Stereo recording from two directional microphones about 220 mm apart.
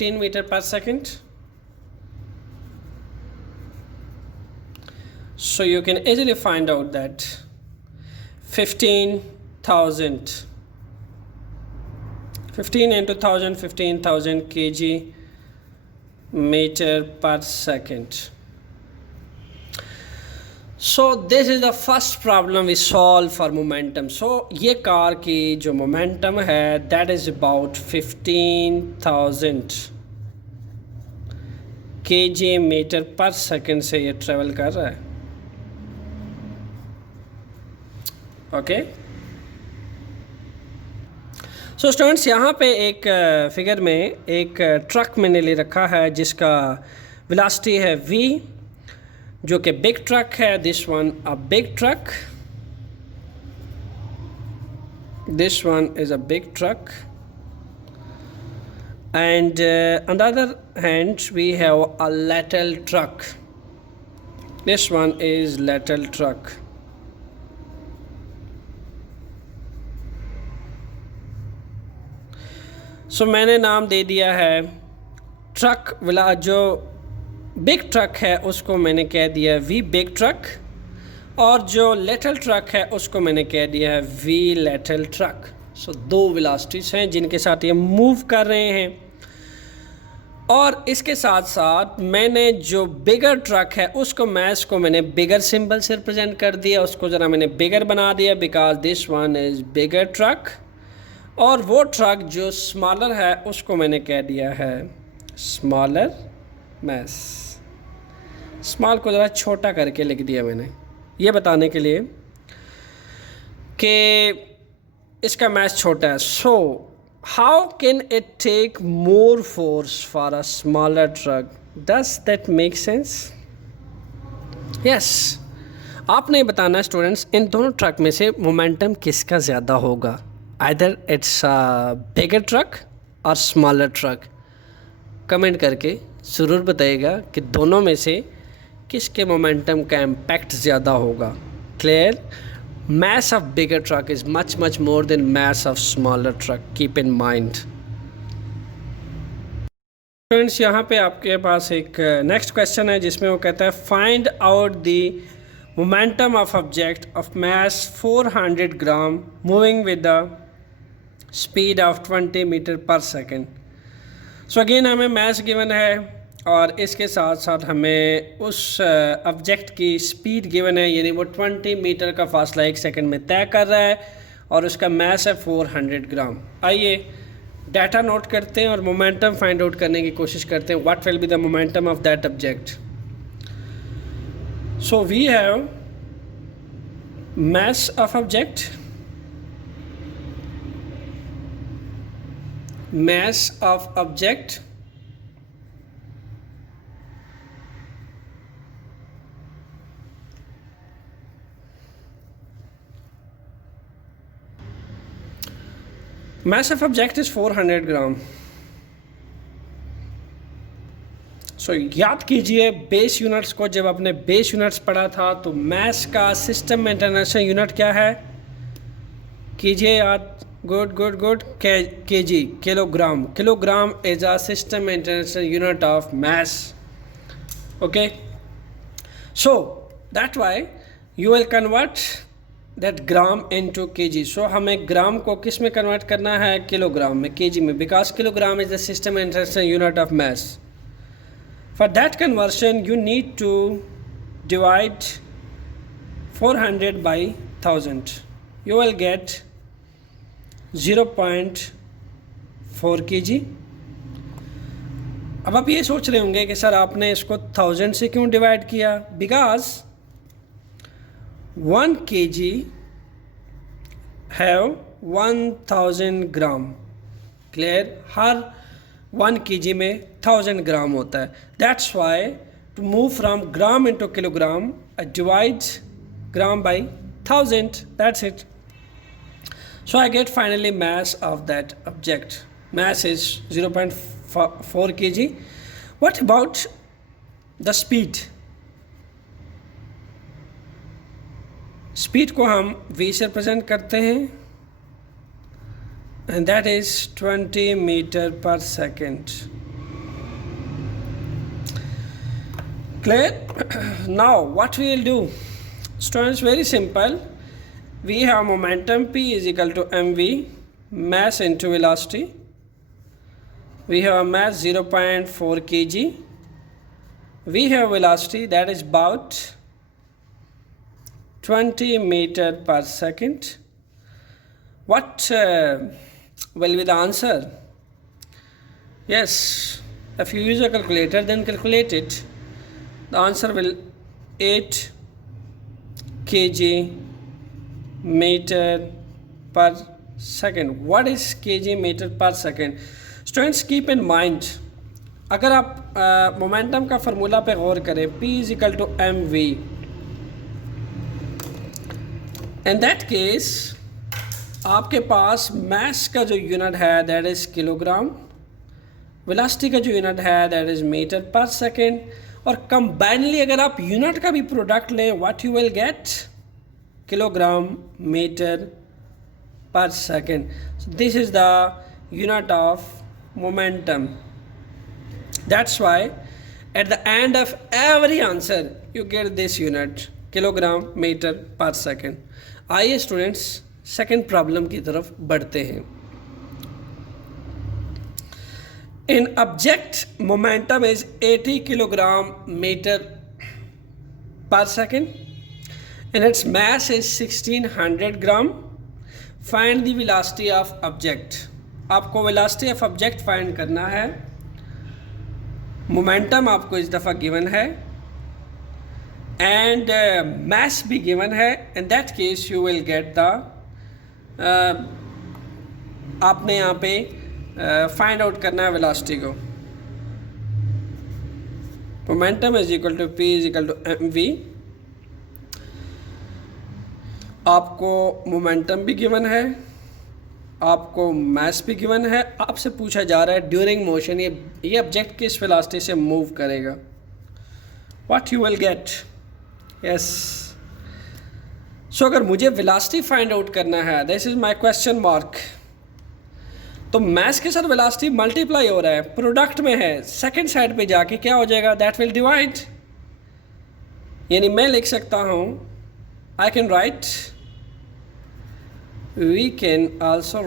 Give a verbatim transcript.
Ten metre पर second. So you can easily find out that fifteen thousand, fifteen into one thousand, fifteen thousand kg meter per second. So this is the first problem we solve for momentum. So ये car की जो momentum है that is about fifteen thousand kg meter per second से ये travel कर रहा है. Okay so students, यहाँ पे एक फिगर में एक ट्रक मैंने ले रखा है जिसका वेलोसिटी है v, जो कि बिग ट्रक है. This one a big truck, this one is a big truck, and on the other hand we have a little truck. This one is little truck. So so, मैंने नाम दे दिया है truck वाला, जो big truck है उसको मैंने कह दिया है वी बिग ट्रक, और जो लिटिल ट्रक है उसको मैंने कह दिया है वी लिटिल ट्रक. सो दो वेलोसिटीज़ हैं जिनके साथ ये मूव कर रहे हैं, और इसके साथ साथ मैंने जो बिगर ट्रक है उसको मैस को मैंने बिगर सिंबल से रिप्रेजेंट कर दिया, उसको ज़रा मैंने बिगर बना दिया because this one is bigger truck, और वो ट्रक जो स्मॉलर है उसको मैंने कह दिया है स्मॉलर मैस. स्मॉल को ज़रा छोटा करके लिख दिया मैंने ये बताने के लिए कि इसका मैस छोटा है. So how can it take more force for a smaller truck? Does that make sense? Yes, आपने बताना स्टूडेंट्स इन दोनों ट्रक में से मोमेंटम किसका ज़्यादा होगा. Either it's a bigger truck or smaller truck. Comment करके ज़रूर बताइएगा कि दोनों में से किसके मोमेंटम का इम्पैक्ट ज़्यादा होगा. Clear? mass of bigger truck is much much more than mass of smaller truck. Keep in mind. Friends, यहाँ पे आपके पास एक नेक्स्ट क्वेश्चन है जिसमें वो कहता है find out the momentum of object of mass four hundred gram moving with the speed of twenty metre पर सेकेंड. सो अगेन हमें मैस गिवन है और इसके साथ साथ हमें उस ऑब्जेक्ट की स्पीड गिवन है, यानी वो twenty मीटर का फासला एक सेकंड में तय कर रहा है और उसका मैस है four hundred ग्राम. आइए डाटा नोट करते हैं और मोमेंटम फाइंड आउट करने की कोशिश करते हैं. What will be the momentum of that object? So we have mass of object, mass of object mass of object is four hundred gram. So so, याद कीजिए बेस यूनिट्स को, जब आपने बेस यूनिट्स पढ़ा था तो मैस का system में इंटरनेशनल यूनिट क्या है? कीजिए याद. गुड गुड गुड के जी, kilogram. Kilogram is a system international unit of mass. okay, so that why you will convert that gram into kg. so हमें ग्राम को किस में कन्वर्ट करना है? किलोग्राम में, kg में, because kilogram is the system international unit of mass. For that conversion you need to divide four hundred by one thousand. You will get zero point four के जी। अब आप ये सोच रहे होंगे कि सर आपने इसको थाउजेंड से क्यों डिवाइड किया? बिकॉज वन के जी have one thousand gram. Clear? Her one के जी में थाउजेंड ग्राम होता है। That's why to move from gram into kilogram I divide gram by thousand. That's it. So I get finally mass of that object. Mass is zero point four kilograms. What about the speed? Speed को हम v से represent करते हैं and that is twenty meter per second. Clear? Now what we will do? Students, very simple. We have momentum P is equal to mv, mass into velocity. We have a mass zero point four kilograms. We have velocity that is about twenty meter per second. What uh, will be the answer? Yes, if you use a calculator then calculate it. The answer will eight kilograms meter per second. What is kg meter per second? Students, keep in mind, अगर आप momentum uh, का formula पे गौर करें, P is equal to mv. In that case आपके पास mass का जो unit है that is kilogram, velocity का जो यूनिट है that is meter per second, और कंबाइनली अगर आप यूनिट का भी प्रोडक्ट लें, what you will get? Kilogram meter per second. So this is the unit of momentum. That's why at the end of every answer you get this unit, kilogram meter per second. आइए students second problem की तरफ बढ़ते हैं. In object momentum is eighty kilogram meter per second. And its mass is sixteen hundred gram. Find the velocity of object. आपको velocity of object find करना है. Momentum आपको इस दफ़ा given है and uh, mass भी given है. In that case you will get the uh, आपने यहाँ पे uh, find out करना है velocity को. Momentum is equal to P is equal to mv. आपको मोमेंटम भी गिवन है, आपको मास भी गिवन है. आपसे पूछा जा रहा है ड्यूरिंग मोशन ये ये ऑब्जेक्ट किस वेलोसिटी से मूव करेगा. What you will get? Yes, सो अगर मुझे वेलोसिटी फाइंड आउट करना है, this is my question mark, तो मास के साथ वेलोसिटी मल्टीप्लाई हो रहा है, प्रोडक्ट में है, सेकंड साइड पे जाके क्या हो जाएगा? That will divide. यानी मैं लिख सकता हूँ, I can write, we can also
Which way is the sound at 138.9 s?
50° right (ahead or behind).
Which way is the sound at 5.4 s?
50° right (ahead or behind).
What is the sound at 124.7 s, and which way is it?
Speech, 50° right (ahead or behind).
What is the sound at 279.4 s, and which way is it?
A man's voice, 45° right (ahead or behind).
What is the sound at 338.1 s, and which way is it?
A man's voice, 50° right (ahead or behind).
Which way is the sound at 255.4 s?
50° right (ahead or behind).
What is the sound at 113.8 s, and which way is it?
A man's voice, 50° right (ahead or behind).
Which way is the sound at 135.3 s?
50° right (ahead or behind).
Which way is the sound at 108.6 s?
50° right (ahead or behind).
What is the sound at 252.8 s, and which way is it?
A man's voice, 45° right (ahead or behind).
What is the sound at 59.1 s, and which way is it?
Speech, 50° right (ahead or behind).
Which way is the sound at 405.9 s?
50° right (ahead or behind).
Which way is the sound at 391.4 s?
50° right (ahead or behind).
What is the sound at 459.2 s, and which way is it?
Speech, 45° right (ahead or behind).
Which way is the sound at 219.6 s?
50° right (ahead or behind).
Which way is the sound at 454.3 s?
50° right (ahead or behind).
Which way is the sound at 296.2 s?
50° right (ahead or behind).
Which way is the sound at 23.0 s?
50° right (ahead or behind).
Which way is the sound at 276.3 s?
45° right (ahead or behind).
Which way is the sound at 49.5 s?
50° right (ahead or behind).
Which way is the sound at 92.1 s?
50° right (ahead or behind).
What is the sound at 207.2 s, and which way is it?
A man's voice, 45° right (ahead or behind).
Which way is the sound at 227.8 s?
55° right (ahead or behind).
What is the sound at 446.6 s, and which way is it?
Speech, 50° right (ahead or behind).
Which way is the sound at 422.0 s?
50° right (ahead or behind).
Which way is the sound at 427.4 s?
50° right (ahead or behind).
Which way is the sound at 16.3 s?
50° right (ahead or behind).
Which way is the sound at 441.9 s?
50° right (ahead or behind).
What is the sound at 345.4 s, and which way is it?
Speech, 50° right (ahead or behind).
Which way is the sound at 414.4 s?
45° right (ahead or behind).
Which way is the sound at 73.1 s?
50° right (ahead or behind).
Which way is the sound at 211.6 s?
45° right (ahead or behind).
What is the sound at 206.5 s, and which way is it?
Speech, 50° right (ahead or behind).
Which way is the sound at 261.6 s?
50° right (ahead or behind).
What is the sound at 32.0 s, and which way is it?
A man's voice, 50° right (ahead or behind).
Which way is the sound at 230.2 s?
50° right (ahead or behind).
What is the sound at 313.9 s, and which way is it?
A man's voice, 50° right (ahead or behind).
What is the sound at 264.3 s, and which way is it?
A man's voice, 50° right (ahead or behind).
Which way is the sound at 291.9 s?
50° right (ahead or behind).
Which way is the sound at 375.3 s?
50° right (ahead or behind).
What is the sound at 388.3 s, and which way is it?
Speech, 50° right (ahead or behind).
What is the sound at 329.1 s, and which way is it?
Speech, 55° right (ahead or behind).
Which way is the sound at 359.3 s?
45° right (ahead or behind).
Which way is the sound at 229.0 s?
50° right (ahead or behind).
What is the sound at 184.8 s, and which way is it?
Speech, 50° right (ahead or behind).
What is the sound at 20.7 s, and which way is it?
Speech, 50° right (ahead or behind).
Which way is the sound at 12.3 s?
50° right (ahead or behind).